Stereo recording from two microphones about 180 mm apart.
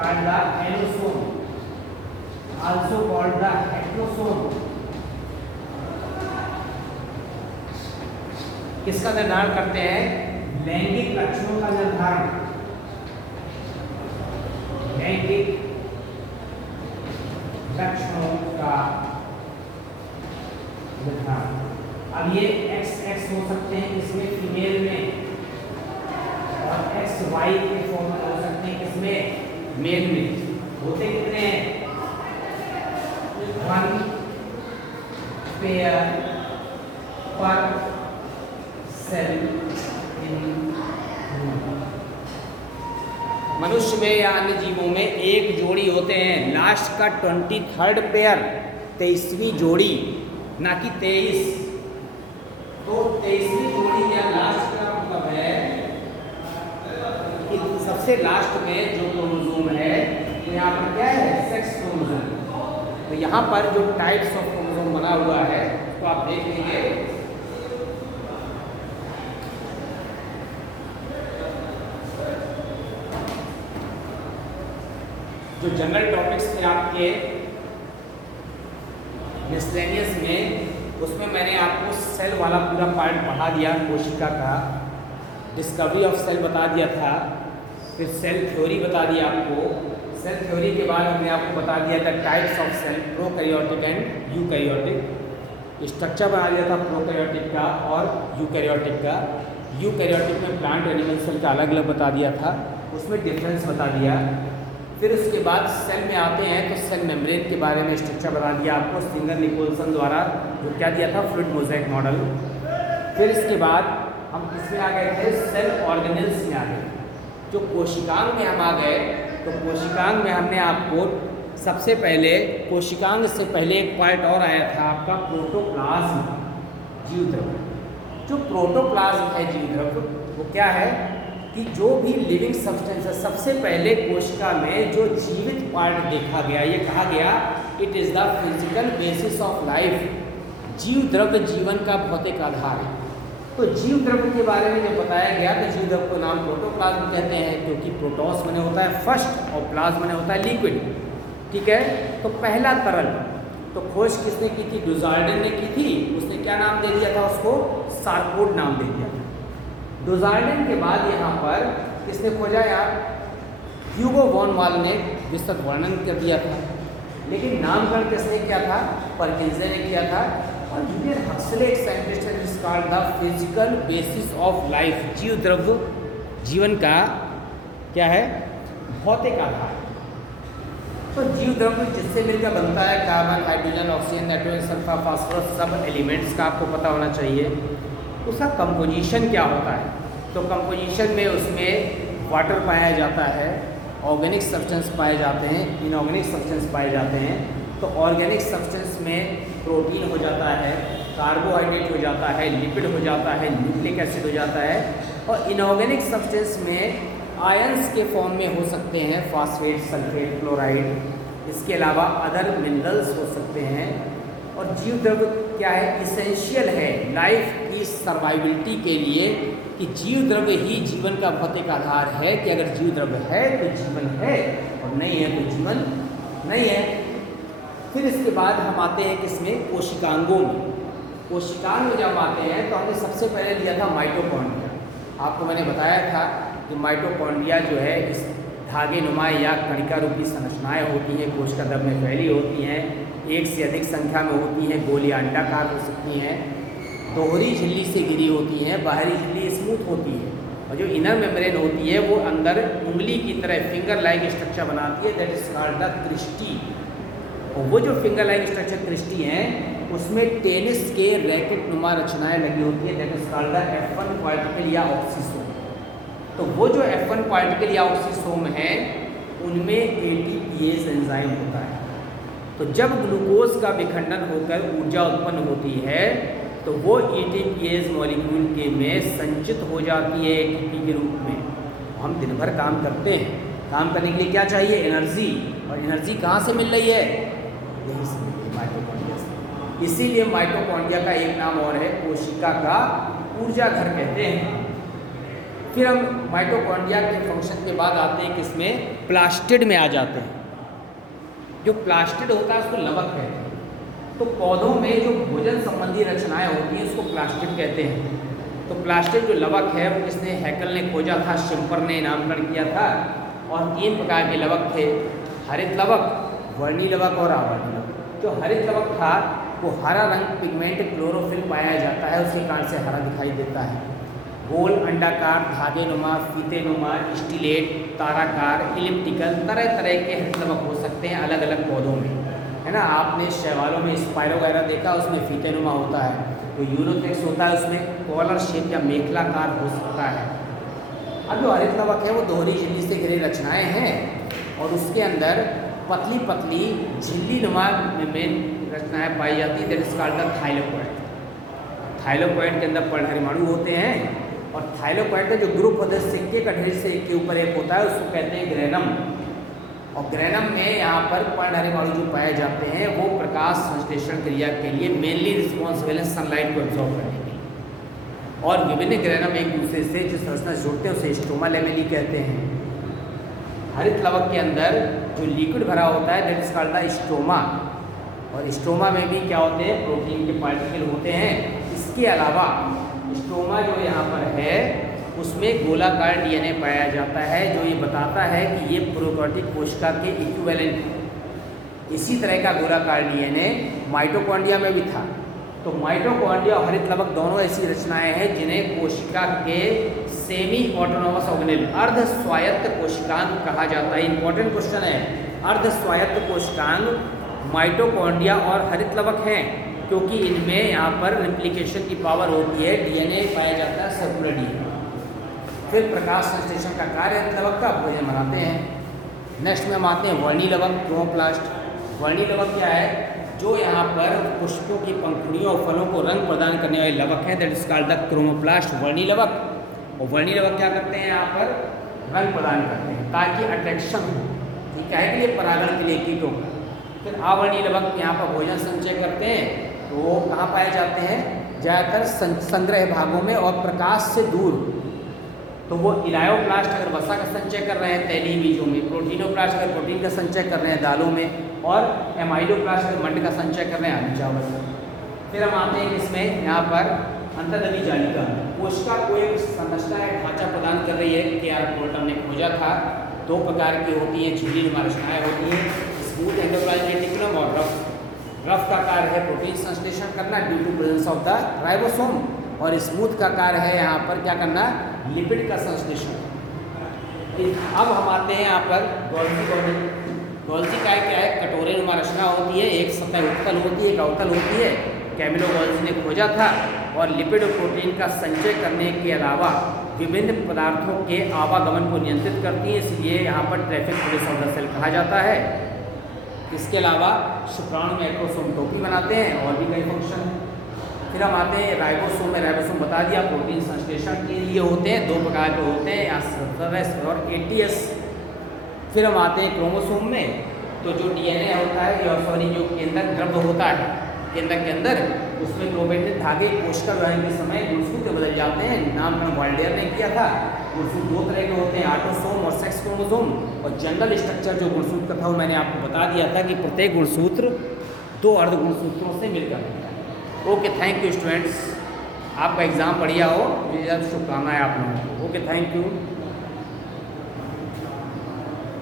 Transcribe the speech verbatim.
and the allosome, also called the heterosome. किसका निर्धारण करते हैं? लैंगिक लक्षणों का निर्धारण, लैंगिक लक्षणों का निर्धारण। अब ये एक्स एक्स हो सकते हैं इसमें फीमेल में, और एक्स वाई के फॉर्म में हो सकते हैं इसमें मेल में। होते कितने हैं? वन पेयर पर सेल इन मनुष्य में या अन्य जीवों में एक जोड़ी होते हैं। लास्ट का ट्वेंटी थर्ड पेयर, तेईसवीं जोड़ी, ना कि तेईस। तो तेईसवीं जोड़ी या लास्ट का मतलब है कि सबसे लास्ट में जो क्रोमोसोम है तो यहाँ पर क्या है? Sex chromosome. तो यहाँ पर जो टाइप्स ऑफ क्रोमोसोम बना हुआ है तो आप देख लीजिए। जो जनरल टॉपिक्स थे आपके मिसलेनियस में, उसमें मैंने आपको सेल वाला पूरा पार्ट पढ़ा दिया, कोशिका का डिस्कवरी ऑफ सेल बता दिया था, फिर सेल थ्योरी बता दिया आपको। सेल थ्योरी के बाद हमने आपको बता दिया था types of cell, prokaryotic and eukaryotic. Structure बना दिया था प्रोकैरियोटिक का और यूकैरियोटिक का। यूकैरियोटिक में प्लांट एनिमल सेल का अलग अलग बता दिया था, उसमें डिफरेंस बता दिया। फिर उसके बाद सेल में आते हैं तो सेल मेम्ब्रेन के बारे में स्ट्रक्चर बना दिया आपको सिंगर निकोलसन द्वारा, जो क्या दिया था? Fluid mosaic model. फिर इसके बाद हम किसमें आ गए थे? सेल ऑर्गेनेल्स में आ गए। जो कोशिकांग में हम आ गए तो कोशिकांग में हमने आपको सबसे पहले, कोशिकांग से पहले एक पार्ट और आया था आपका प्रोटोप्लाज्म, जीवद्रव। जो प्रोटोप्लाज्म है जीवद्रव, वो क्या है कि जो भी लिविंग सब्सटेंस है, सबसे पहले कोशिका में जो जीवित पार्ट देखा गया, ये कहा गया it is the physical basis of life. जीव द्रव्य जीवन का भौतिक आधार है। तो जीव द्रव्य के बारे में जब बताया गया तो जीव द्रव्य को नाम प्रोटोप्लाज्म कहते हैं, क्योंकि प्रोटोस बने होता है फर्स्ट और प्लाज्म बने होता है लिक्विड। ठीक है, तो पहला तरल तो खोज किसने की थी? डुज़ार्डेन ने की थी। उसने क्या नाम दे दिया था? उसको सार्कोड नाम दे दिया था। डुज़ार्डेन के बाद यहाँ पर किसने खोजा? यार ह्यूगो वॉन वाल ने विस्तृत वर्णन कर दिया था, लेकिन नामकरण किसने किया था? परकिंसे ने किया था। और जूलियन हक्सले एक साइंटिस्ट है जिस called the physical basis of life. जीव द्रव्य जीवन का क्या है? भौतिक आधार। तो जीव द्रव्य जिससे मिलकर बनता है carbon, hydrogen, oxygen, nitrogen, sulphur, phosphorus, सब एलिमेंट्स का आपको पता होना चाहिए। उसका कंपोजिशन क्या होता है? तो कंपोजिशन में उसमें वाटर पाया जाता है, ऑर्गेनिक सब्सटेंस पाए जाते हैं, इनऑर्गेनिक सब्सटेंस पाए जाते हैं। तो ऑर्गेनिक सब्सटेंस में प्रोटीन हो जाता है, कार्बोहाइड्रेट हो जाता है, लिपिड हो जाता है, न्यूक्लिक एसिड हो जाता है। और इनऑर्गेनिक सब्सटेंस में आयंस के फॉर्म में हो सकते हैं, फास्फेट, सल्फेट, क्लोराइड। इसके अलावा अदर मिनरल्स हो सकते हैं। और जीव द्रव्य क्या है? इसेंशियल है लाइफ की सर्वाइविलिटी के लिए, कि जीव द्रव्य ही जीवन का भौतिक आधार है। कि अगर जीव द्रव्य है तो जीवन है, और नहीं है तो जीवन नहीं है। फिर इसके बाद हम आते हैं किसमें? कोशिकांगों में। कोशिकांग में जब आते हैं तो हमने सबसे पहले लिया था माइटोकॉन्ड्रिया। आपको मैंने बताया था कि माइटोकॉन्ड्रिया जो है इस धागे नुमा या कणिका रूपी संरचनाएँ होती हैं, कोशिका द्रव्य में फैली होती हैं, एक से अधिक संख्या में होती हैं, गोल या अंडाकार हो सकती हैं, दोहरी झिल्ली से घिरी होती हैं, बाहरी झिल्ली स्मूथ होती है, और जो इनर मेम्ब्रेन होती है वो अंदर उंगली की तरह फिंगर लाइक स्ट्रक्चर बनाती है, that is called the Christie. और वो जो फिंगर लाइक स्ट्रक्चर क्रिस्टी हैं उसमें टेनिस के रैकेट नुमा रचनाएँ लगी होती है, that is called the F one particle या ऑक्सीसोम। तो वो जो एफ वन पार्टिकल या ऑक्सीसोम है उनमें एटीपीएज एंजाइम होता है। तो जब ग्लूकोज का विखंडन होकर ऊर्जा उत्पन्न होती है तो वो एटीपीएस मॉलिक्यूल के में संचित हो जाती है एटीपी के रूप में। हम दिन भर काम करते हैं, काम करने के लिए क्या चाहिए? एनर्जी। और एनर्जी कहाँ से मिल रही है? यही से मिल रही है, माइटोकॉन्ड्रिया से। इसीलिए माइटोकॉन्ड्रिया का एक नाम और है कोशिका का ऊर्जा घर कहते हैं। फिर हम माइटोकॉन्ड्रिया के फंक्शन के बाद आते हैं किसमें? प्लास्टिड में आ जाते हैं। जो प्लास्टिड होता है उसको लवक कहते हैं। तो पौधों में जो भोजन संबंधी रचनाएं होती हैं उसको प्लास्टिड कहते हैं। तो प्लास्टिड जो लवक है वो किसने? हैकल ने खोजा था, शिम्पर ने नामकरण किया था। और तीन प्रकार के लवक थे, हरित लवक, वर्णी लवक और आवर्णी लवक। जो हरित लवक था वो हरा रंग पिगमेंट क्लोरोफिल पाया जाता है, उसके कारण से हरा दिखाई देता है। गोल, अंडाकार, धागेनुमा, फीतेनुमा, स्टिलेट, ताराकार, इलिप्टिकल, तरह तरह के हरित लवक हो सकते हैं अलग अलग पौधों में, है ना। आपने शैवालों में स्पाइरो वगैरह देखा, उसमें फीतेनुमा होता है। तो यूरोथेक्स होता है, उसमें कॉलर शेप या मेखलाकार हो सकता है। अब जो हरित लवक है वो दोहरी झिल्ली से घिरे रचनाएं हैं और उसके अंदर पतली पतली झिल्ली नुमा में रचनाएं पाई जाती है, that is called the thylakoid. Thylakoid के अंदर पर्णहरिमाणु होते हैं और थाइलोकॉइड का जो ग्रुप होता है सिक्के का ढेर से एक के ऊपर एक होता है, उसको कहते हैं ग्रेनम। और ग्रेनम में यहाँ पर पर्णहरिमाणु जो पाए जाते हैं वो प्रकाश संश्लेषण क्रिया के लिए मेनली रिस्पॉन्सिबल है सनलाइट को एब्जॉर्ब करने के लिए। और विभिन्न ग्रेनम एक दूसरे से जिस संरचना से जुड़ते हैं उसे स्ट्रोमा लेमेली कहते हैं। हरित लवक के अंदर जो लिक्विड भरा होता है that is called the stroma. और स्ट्रोमा में भी क्या होते हैं? प्रोटीन के पार्टिकल होते हैं। इसके अलावा स्ट्रोमा जो यहाँ पर है उसमें गोलाकार डीएनए पाया जाता है जो ये बताता है कि ये प्रोकैरियोटिक कोशिका के इक्विवेलेंट है। इसी तरह का गोलाकार डीएनए माइटोकॉन्ड्रिया में भी था। तो माइटोकॉन्ड्रिया और हरित लवक दोनों ऐसी रचनाएं हैं जिन्हें कोशिका के सेमी ऑटोनोमस ऑर्गेनेल, अर्ध स्वायत्त कोशिकांग कहा जाता है। इंपॉर्टेंट क्वेश्चन है, अर्ध स्वायत्त कोशिकांग माइटोकॉन्ड्रिया और हरित लवक हैं क्योंकि इनमें यहाँ पर रिप्लिकेशन की पावर होती है, डीएनए पाया जाता है सर्कुलर डीएनए। फिर प्रकाश संश्लेषण का कार्य हरित लवक का भोजन बनाते हैं। नेक्स्ट में हम आते हैं वर्णी लवक, क्रोमोप्लास्ट। वर्णी लवक क्या है? जो यहाँ पर पुष्पों की पंखुड़ियों और फलों को रंग प्रदान करने वाले लवक हैं, that is called the chromoplast, वर्णी लवक। और वर्णी लवक क्या करते हैं? यहाँ पर रंग प्रदान करते हैं ताकि अट्रैक्शन हो, ठीक है, के लिए परागण के लिए कीटों का। फिर अवर्णी लवक यहाँ पर भोजन संचय करते हैं। तो वो कहाँ पाए जाते हैं? ज़्यादातर संग्रह भागों में और प्रकाश से दूर। तो वो इलायोप्लास्ट अगर वसा का संचय कर रहे हैं तैलीय बीजों में, प्रोटीनोप्लास्ट अगर प्रोटीन का संचय कर रहे हैं दालों में, और एमाइलोप्लास्ट अगर मंड का संचय कर रहे हैं आलू चावल में। फिर हम आते हैं इसमें यहाँ पर अंतर्नली जालिका। कोशिका को एक संरचना या ढांचा प्रदान कर रही है, के आर कोल्टन ने खोजा था। दो प्रकार की होती हैं, झिल्ली नुमा रचनाएं होती हैं, स्मूथ एंडोप्लाज्मिक रेटिकुलम और रफ। रफ का कार्य है प्रोटीन संश्लेषण करना due to presence of the ribosome, और स्मूथ का कार्य है यहाँ पर क्या करना? लिपिड का संश्लेषण। अब हम आते हैं यहाँ पर गोल्जी बॉडी। गोल्जी का क्या है? कटोरे नुमा रचना होती है, एक सतह उत्तल होती है, एक अवतल होती है। कैमिलो गोल्जी ने खोजा था। और लिपिड और प्रोटीन का संचय करने के अलावा विभिन्न पदार्थों के आवागमन को नियंत्रित करती है, इसलिए यहाँ पर traffic police of the cell कहा जाता है। इसके अलावा शुक्राणु में एक्रोसोम टोपी बनाते हैं और भी कई फंक्शन हैं। फिर हम आते हैं राइबोसोम में। राइबोसोम बता दिया प्रोटीन संश्लेषण के लिए होते हैं, दो प्रकार के होते हैं, यहाँ और एटीएस। फिर हम आते हैं क्रोमोसोम में। तो जो डीएनए होता है या सॉरी जो केंद्रक द्रव्य होता है केंद्रक के अंदर, उसमें क्रोमेटिन धागे कोशिका विभाजन के समय गुणसूत्र के बदल जाते हैं। नामकरण वाल्डेयर ने किया था। गुणसूत्र दो तरह के होते हैं, ऑटोसोम और सेक्स क्रोमोसोम। और जनरल स्ट्रक्चर जो गुणसूत्र का था वो मैंने आपको बता दिया था कि प्रत्येक गुणसूत्र दो अर्ध गुणसूत्रों से मिलकर बनता है। ओके, थैंक यू स्टूडेंट्स, आपका एग्ज़ाम बढ़िया हो, मुझे शुभकामनाएं आप लोगों को। Okay, thank you.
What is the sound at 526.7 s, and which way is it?
A man's voice, 60° left (ahead or behind).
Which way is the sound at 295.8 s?
10° left (ahead or behind).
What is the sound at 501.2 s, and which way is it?
Speech, 15° left (ahead or behind).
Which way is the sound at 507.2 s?
15° left (ahead or behind).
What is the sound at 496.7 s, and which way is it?
A man's voice, 30° left (ahead or behind).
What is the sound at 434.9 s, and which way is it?
A man's voice, 15° right (ahead or behind).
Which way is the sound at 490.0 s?
10° left (ahead or behind).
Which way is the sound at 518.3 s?
20° left (ahead or behind).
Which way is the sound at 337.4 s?
15° left (ahead or behind).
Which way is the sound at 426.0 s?
25° left (ahead or behind).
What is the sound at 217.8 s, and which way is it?
A man's voice, 25° left (ahead or behind).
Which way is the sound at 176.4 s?
50° left (ahead or behind).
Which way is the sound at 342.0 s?
20° left (ahead or behind).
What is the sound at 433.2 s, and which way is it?
A man's voice, 5° left (ahead or behind).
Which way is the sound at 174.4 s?
40° left (ahead or behind).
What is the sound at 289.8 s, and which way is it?
A woman's voice, 15° left (ahead or behind).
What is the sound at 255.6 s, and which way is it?
A woman's voice, 20° left (ahead or behind).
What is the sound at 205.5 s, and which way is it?
A man's voice, 10° left (ahead or behind).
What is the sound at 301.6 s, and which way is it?
A man's voice, 70° left (ahead or behind).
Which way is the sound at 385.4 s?
5° left (ahead or behind).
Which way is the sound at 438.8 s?
35° left (ahead or behind).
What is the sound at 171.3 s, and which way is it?
Speech, 15° left (ahead or behind).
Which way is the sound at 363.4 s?
Centre (ahead or behind).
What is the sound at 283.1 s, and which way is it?
A woman's voice, 25° left (ahead or behind).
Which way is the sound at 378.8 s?
15° left (ahead or behind).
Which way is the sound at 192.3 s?
20° left (ahead or behind).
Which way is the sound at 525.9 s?
35° left (ahead or behind).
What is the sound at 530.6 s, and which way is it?
Speech, centre (ahead or behind).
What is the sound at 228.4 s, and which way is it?
Speech, 30° left (ahead or behind).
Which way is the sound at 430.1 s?
70° left (ahead or behind).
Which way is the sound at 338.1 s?
Centre (ahead or behind).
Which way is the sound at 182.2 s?
15° left (ahead or behind).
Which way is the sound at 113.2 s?
25° left (ahead or behind).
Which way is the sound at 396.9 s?
15° left (ahead or behind).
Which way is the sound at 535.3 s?
15° left (ahead or behind).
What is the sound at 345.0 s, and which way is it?
Speech, 20° left (ahead or behind).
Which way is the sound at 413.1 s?
25° left (ahead or behind).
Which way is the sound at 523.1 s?
25° left (ahead or behind).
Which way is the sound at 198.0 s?
15° left (ahead or behind).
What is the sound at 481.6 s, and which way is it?
Speech, 40° left (ahead or behind).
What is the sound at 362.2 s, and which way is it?
Speech, 20° left (ahead or behind).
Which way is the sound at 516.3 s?
15° left (ahead or behind).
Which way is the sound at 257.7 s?
10° left (ahead or behind).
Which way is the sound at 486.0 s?
5° left (ahead or behind).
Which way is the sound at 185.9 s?
5° left (ahead or behind).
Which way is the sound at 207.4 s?
25° left (ahead or behind).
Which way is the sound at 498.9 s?
15° left (ahead or behind).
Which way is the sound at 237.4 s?
10° left (ahead or behind).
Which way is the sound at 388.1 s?
10° left (ahead or behind).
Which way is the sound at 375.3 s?
10° left (ahead or behind).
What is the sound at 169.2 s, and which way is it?
Speech, 15° left (ahead or behind).